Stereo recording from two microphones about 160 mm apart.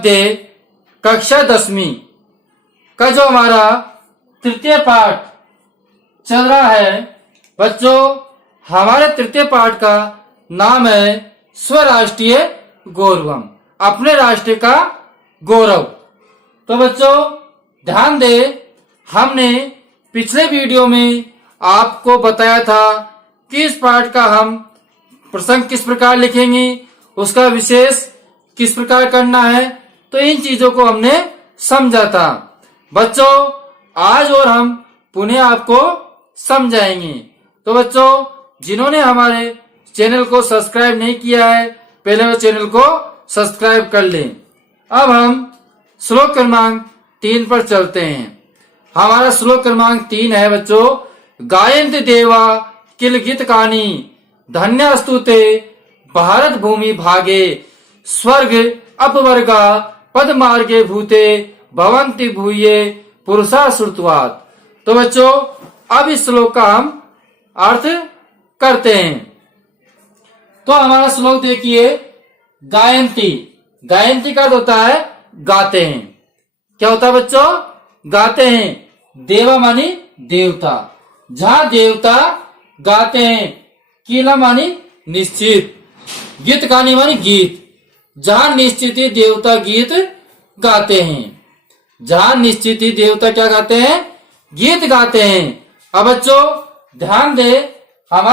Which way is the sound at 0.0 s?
10° right (ahead or behind).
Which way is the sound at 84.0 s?
25° right (ahead or behind).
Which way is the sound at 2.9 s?
15° left (ahead or behind).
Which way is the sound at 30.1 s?
5° right (ahead or behind).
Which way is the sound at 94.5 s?
20° right (ahead or behind).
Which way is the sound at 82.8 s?
40° right (ahead or behind).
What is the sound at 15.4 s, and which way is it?
Speech, centre (ahead or behind).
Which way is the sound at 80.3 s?
40° right (ahead or behind).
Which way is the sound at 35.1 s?
20° right (ahead or behind).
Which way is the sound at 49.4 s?
25° right (ahead or behind).